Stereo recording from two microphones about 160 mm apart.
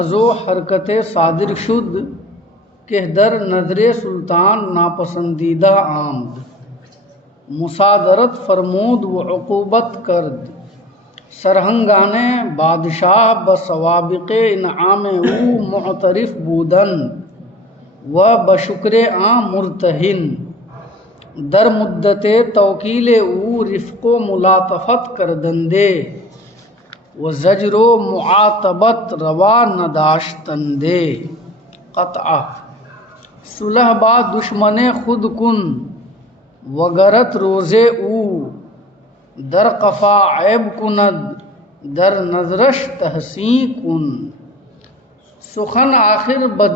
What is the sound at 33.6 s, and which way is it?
A man's voice, 45° left (ahead or behind).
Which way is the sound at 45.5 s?
55° left (ahead or behind).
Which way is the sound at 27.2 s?
40° left (ahead or behind).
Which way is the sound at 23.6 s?
45° left (ahead or behind).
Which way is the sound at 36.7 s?
40° left (ahead or behind).